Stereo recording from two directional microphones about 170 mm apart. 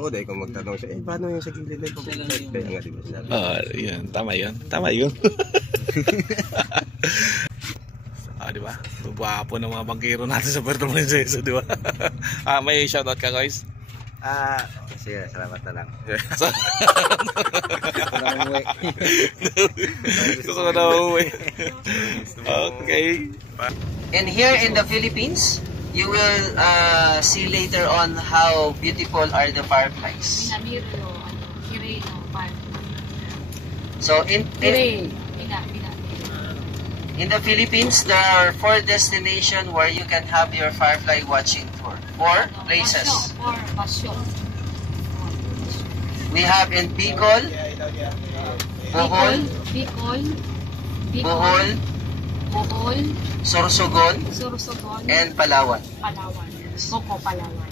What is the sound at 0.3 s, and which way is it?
Speech, 5° right (ahead or behind).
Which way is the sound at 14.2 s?
20° left (ahead or behind).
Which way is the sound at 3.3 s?
30° right (ahead or behind).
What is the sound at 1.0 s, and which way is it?
A man's voice, 20° right (ahead or behind).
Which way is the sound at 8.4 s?
25° right (ahead or behind).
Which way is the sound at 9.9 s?
20° right (ahead or behind).